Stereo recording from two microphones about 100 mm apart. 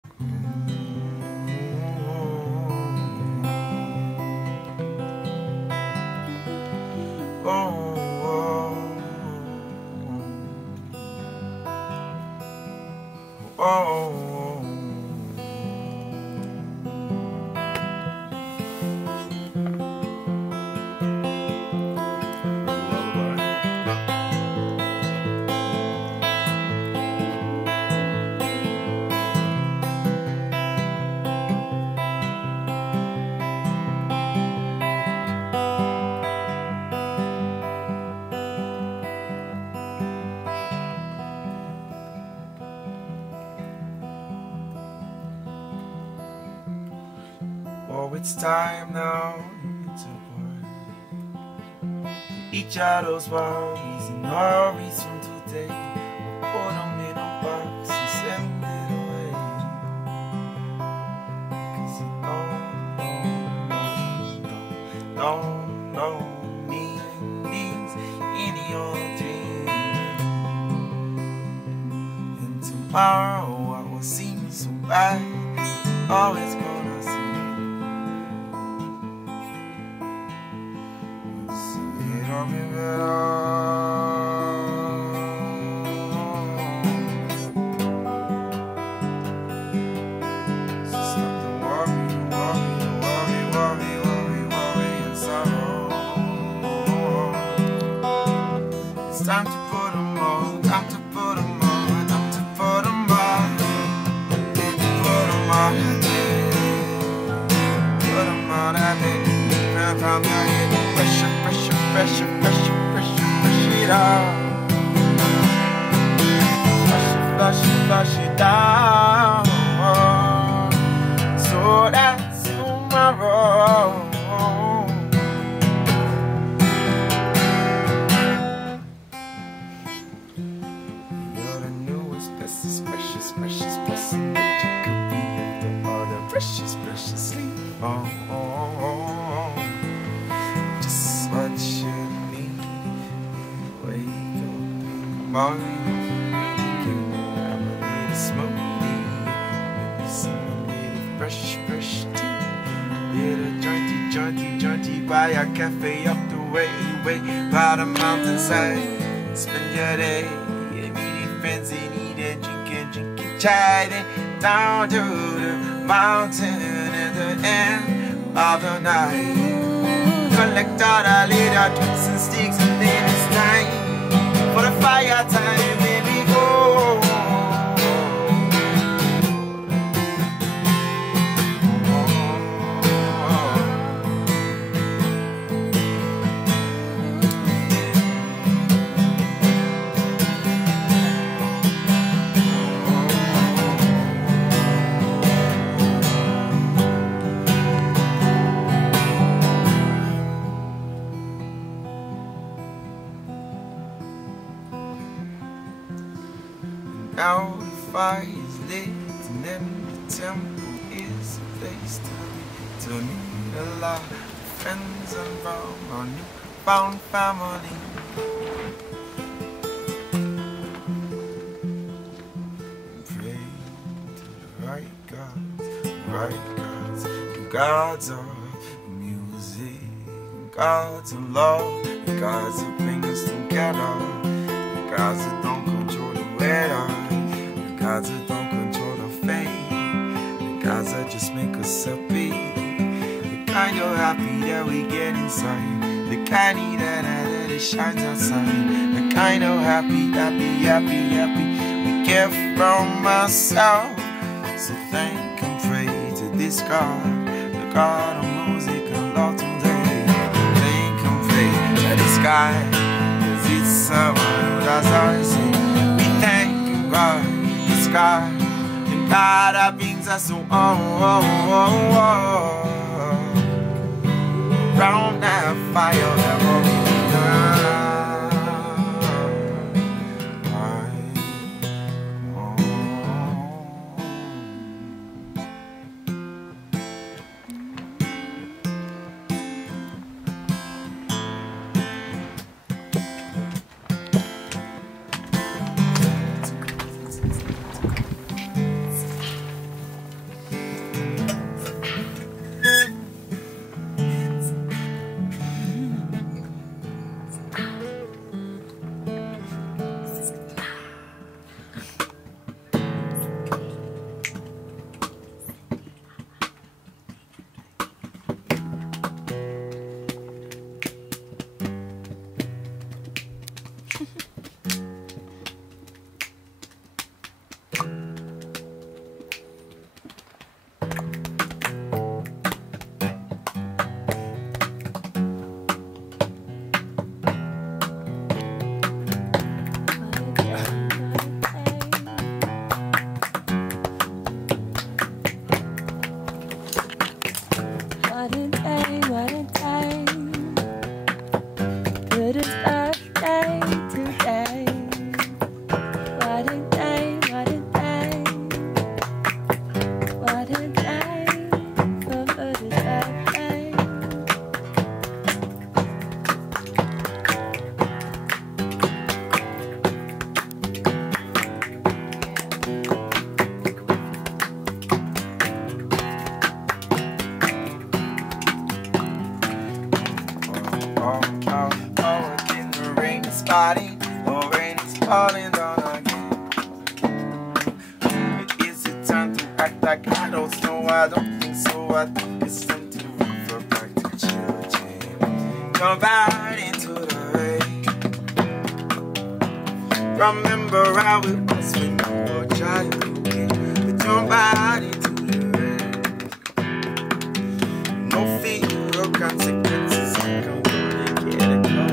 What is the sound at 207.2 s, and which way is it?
Music, centre (ahead or behind).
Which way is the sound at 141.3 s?
Centre (ahead or behind).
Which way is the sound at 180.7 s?
Centre (ahead or behind).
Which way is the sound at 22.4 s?
5° left (ahead or behind).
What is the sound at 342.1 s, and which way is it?
Music, 5° left (ahead or behind).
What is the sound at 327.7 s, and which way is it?
Music, 5° left (ahead or behind).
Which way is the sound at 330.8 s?
Centre (ahead or behind).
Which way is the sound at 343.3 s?
5° right (ahead or behind).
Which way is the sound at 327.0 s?
Centre (ahead or behind).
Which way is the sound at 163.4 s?
5° right (ahead or behind).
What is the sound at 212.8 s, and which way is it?
Speech, centre (ahead or behind).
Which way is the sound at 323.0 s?
Centre (ahead or behind).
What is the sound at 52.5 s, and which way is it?
Music, 5° right (ahead or behind).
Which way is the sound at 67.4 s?
Centre (ahead or behind).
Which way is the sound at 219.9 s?
Centre (ahead or behind).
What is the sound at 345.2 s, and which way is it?
Music, 10° left (ahead or behind).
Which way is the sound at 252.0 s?
5° left (ahead or behind).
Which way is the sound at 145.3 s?
5° left (ahead or behind).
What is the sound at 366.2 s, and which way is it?
Music, centre (ahead or behind).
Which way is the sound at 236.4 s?
Centre (ahead or behind).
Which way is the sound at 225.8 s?
Centre (ahead or behind).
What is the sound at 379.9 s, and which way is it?
Music, 35° left (ahead or behind).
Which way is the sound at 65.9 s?
5° right (ahead or behind).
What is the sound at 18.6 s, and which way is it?
Music, 20° left (ahead or behind).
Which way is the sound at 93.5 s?
5° left (ahead or behind).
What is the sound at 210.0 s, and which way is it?
Speech, centre (ahead or behind).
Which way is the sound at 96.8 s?
Centre (ahead or behind).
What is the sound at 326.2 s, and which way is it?
Music, centre (ahead or behind).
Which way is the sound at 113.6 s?
15° left (ahead or behind).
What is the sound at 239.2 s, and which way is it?
Music, 5° left (ahead or behind).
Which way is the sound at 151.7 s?
5° right (ahead or behind).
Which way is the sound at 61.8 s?
5° right (ahead or behind).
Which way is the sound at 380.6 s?
Centre (ahead or behind).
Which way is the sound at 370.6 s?
5° left (ahead or behind).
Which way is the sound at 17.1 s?
10° right (ahead or behind).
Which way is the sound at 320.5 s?
Centre (ahead or behind).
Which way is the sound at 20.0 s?
10° right (ahead or behind).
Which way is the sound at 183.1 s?
Centre (ahead or behind).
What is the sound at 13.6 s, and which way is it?
Music, centre (ahead or behind).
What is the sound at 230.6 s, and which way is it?
Music, centre (ahead or behind).